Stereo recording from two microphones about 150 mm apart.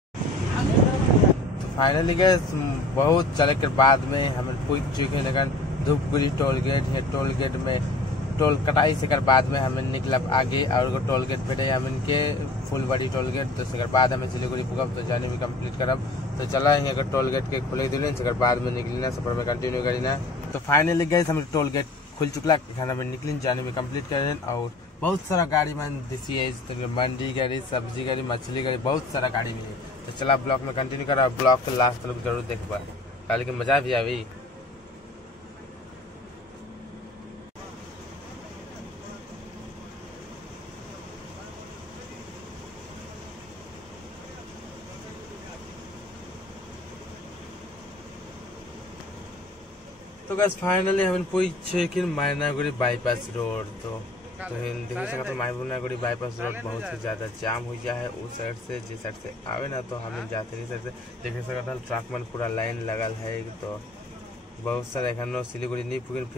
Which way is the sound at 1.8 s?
30° left (ahead or behind).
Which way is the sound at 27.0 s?
35° left (ahead or behind).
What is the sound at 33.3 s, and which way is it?
A man's voice, 5° left (ahead or behind).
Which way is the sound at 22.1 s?
25° left (ahead or behind).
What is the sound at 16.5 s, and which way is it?
Speech, 25° left (ahead or behind).